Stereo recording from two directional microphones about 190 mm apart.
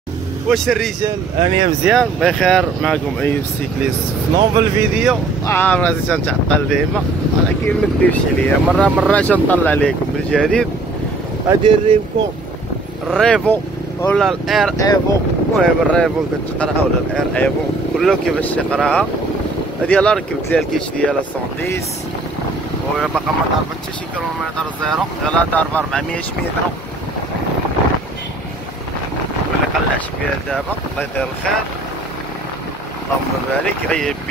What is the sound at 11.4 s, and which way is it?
Speech, 25° right (ahead or behind).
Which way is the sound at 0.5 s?
Centre (ahead or behind).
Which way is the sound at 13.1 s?
5° left (ahead or behind).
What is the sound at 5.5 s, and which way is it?
Speech, 10° left (ahead or behind).